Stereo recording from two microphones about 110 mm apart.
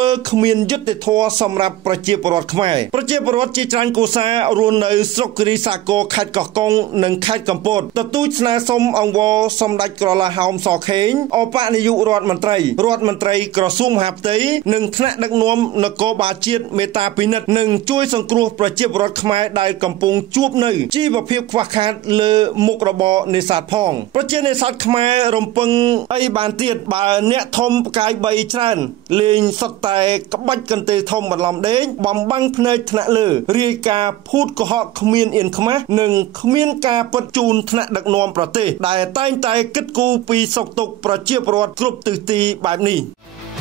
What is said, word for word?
ขมิ้นยุติธรรมสำหรับประเจียปรดขมายประเจียปรดจีจันกูซารุนในสกริสาโกขัดกอกงหนึ่งขัดกัมปดตตุ้ยสนาสมองวอสมดักกรลาหอมสอเข่งอปะนิยุรอดมันไตรรอดมันไตรกระซุ่มหาบตีหนึ่งคณะดักนวมนกบาเจียเมตาปินัดหนึ่งช่วยสังครูประเจียปรดขมายได้กำปงจูบในจีบเพียบควักขาดเลมุกระบอในศาสตร์พองประเจียในศาสตร์ขมายรมปงไอบานเตียดบาเนทอมกายใบชันเลงสไตกบัดกันเตทอมบัดลำเด้งบอมบังพเนยธนะเลเรียกาพูดกหอกขมิ้นเอ็นขมะหนึ่งขมิ้นกาปัจจูนธนะดักนวมประเทศได้ใต้ใจกึดกูปีสกตกประเจียปรวดกรุบตือตีแบบนี้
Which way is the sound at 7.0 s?
50° right (ahead or behind).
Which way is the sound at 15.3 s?
45° right (ahead or behind).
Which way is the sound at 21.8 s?
45° right (ahead or behind).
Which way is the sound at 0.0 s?
45° right (ahead or behind).